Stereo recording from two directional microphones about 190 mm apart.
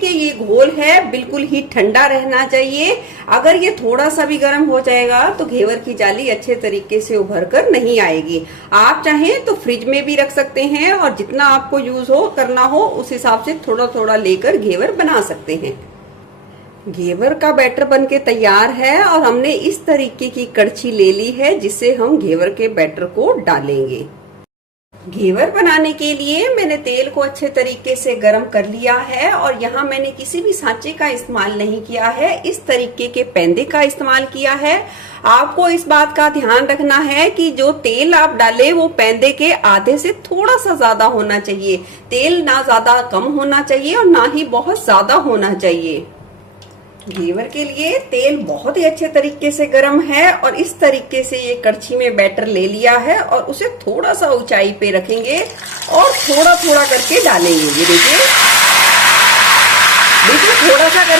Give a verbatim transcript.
कि ये घोल है बिल्कुल ही ठंडा रहना चाहिए। अगर ये थोड़ा सा भी गर्म हो जाएगा तो घेवर की जाली अच्छे तरीके से उभर कर नहीं आएगी। आप चाहें तो फ्रिज में भी रख सकते हैं और जितना आपको यूज हो करना हो उस हिसाब से थोड़ा थोड़ा लेकर घेवर बना सकते हैं। घेवर का बैटर बनके तैयार है और हमने इस तरीके की कड़छी ले ली है जिससे हम घेवर के बैटर को डालेंगे। घेवर बनाने के लिए मैंने तेल को अच्छे तरीके से गरम कर लिया है और यहाँ मैंने किसी भी सांचे का इस्तेमाल नहीं किया है, इस तरीके के पैंदे का इस्तेमाल किया है। आपको इस बात का ध्यान रखना है कि जो तेल आप डालें वो पैंदे के आधे से थोड़ा सा ज्यादा होना चाहिए। तेल ना ज्यादा कम होना चाहिए और ना ही बहुत ज्यादा होना चाहिए। घेवर के लिए तेल बहुत ही अच्छे तरीके से गर्म है और इस तरीके से ये कड़छी में बैटर ले लिया है और उसे थोड़ा सा ऊंचाई पे रखेंगे और थोड़ा थोड़ा करके डालेंगे। ये देखिए बिल्कुल थोड़ा सा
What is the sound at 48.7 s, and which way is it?
A woman's voice, 40° right (ahead or behind).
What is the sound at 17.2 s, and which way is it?
A woman's voice, 55° right (ahead or behind).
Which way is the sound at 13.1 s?
50° right (ahead or behind).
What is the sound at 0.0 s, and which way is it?
A woman's voice, 50° right (ahead or behind).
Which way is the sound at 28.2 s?
50° right (ahead or behind).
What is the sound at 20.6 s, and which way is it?
A woman's voice, 50° right (ahead or behind).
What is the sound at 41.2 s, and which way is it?
A woman's voice, 45° right (ahead or behind).